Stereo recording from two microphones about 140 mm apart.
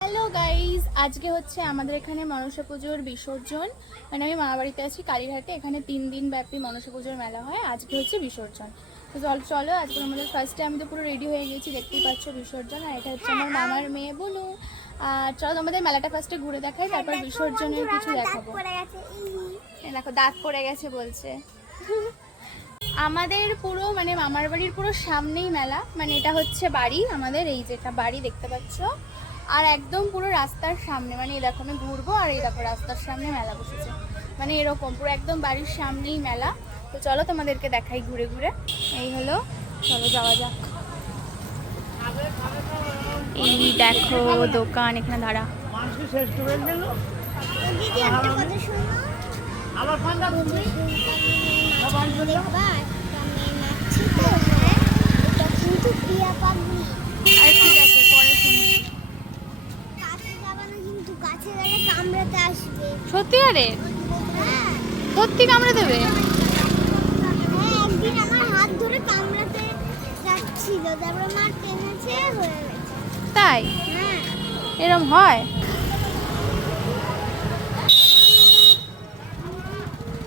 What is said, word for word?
Hello guys, আজকে হচ্ছে আমাদের এখানে মনসা পুজোর বিসর্জন। মানে আমি মামা বাড়িতে আছি কালীঘাটে, এখানে তিন দিন ব্যাপী মনসা পুজোর মেলা হয়। আজকে হচ্ছে বিসর্জন। তো চলো চলো আজকে আমাদের ফার্স্টে আমি তো পুরো রেডি হয়ে গেছি, দেখতেই পাচ্ছ বিসর্জন। আর এটা হচ্ছে আমার মামার মেয়ে বনু। আর চলো তোমাদের মেলাটা ফার্স্টে ঘুরে দেখাই, তারপর বিসর্জনের কিছু দেখাবো। দেখো দাঁত পড়ে গেছে বলছে। আমাদের পুরো মানে মামার বাড়ির পুরো সামনেই মেলা, মানে এটা হচ্ছে বাড়ি আমাদের, এই যেটা বাড়ি দেখতে পাচ্ছ। আর একদম পুরো রাস্তার সামনে, মানে এই দেখো আমি ঘুরবো আর এই দেখো রাস্তার সামনে মেলা বসেছে, মানে এরকম পুরো একদম বাড়ির সামনেই মেলা। তো চলো তোমাদেরকে দেখাই ঘুরে ঘুরে। এই হলো, চলো যাওয়া যাক। এই দেখো দোকান, এখানে দাঁড়া। আর ঠিক আছে পরে শুনছি। সত্যি আরে সত্যি কামড়ে দেবে? একদিন আমার হাত ধরে কামড়াতে যাচ্ছিল, তারপর আমার টেনেছে হয়ে গেছে। তাই? হ্যাঁ এরকম হয়।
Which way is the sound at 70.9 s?
35° right (ahead or behind).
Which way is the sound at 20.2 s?
55° left (ahead or behind).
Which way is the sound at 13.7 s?
35° left (ahead or behind).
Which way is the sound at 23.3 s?
25° left (ahead or behind).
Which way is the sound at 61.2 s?
80° right.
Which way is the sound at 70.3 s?
60° right (ahead or behind).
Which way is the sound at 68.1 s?
30° right (ahead or behind).